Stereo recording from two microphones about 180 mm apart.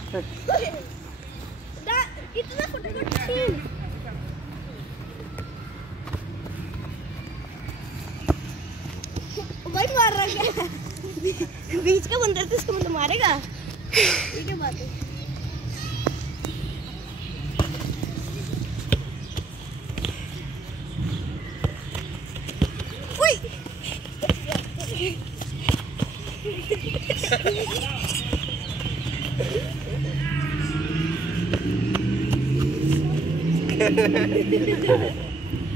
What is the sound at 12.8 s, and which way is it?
Speech, 40° right (ahead or behind).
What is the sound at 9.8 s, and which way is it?
A child's voice, 20° left (ahead or behind).